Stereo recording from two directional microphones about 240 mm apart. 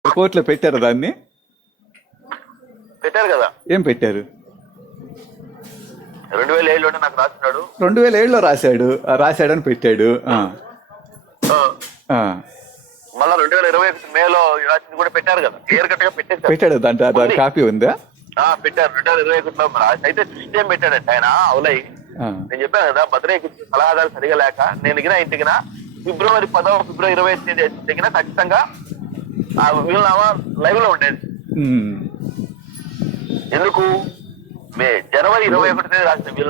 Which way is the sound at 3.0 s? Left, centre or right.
Right.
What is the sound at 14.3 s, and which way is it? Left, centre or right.
Speech, right.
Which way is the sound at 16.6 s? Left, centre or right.
Centre.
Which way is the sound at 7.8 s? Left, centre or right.
Centre.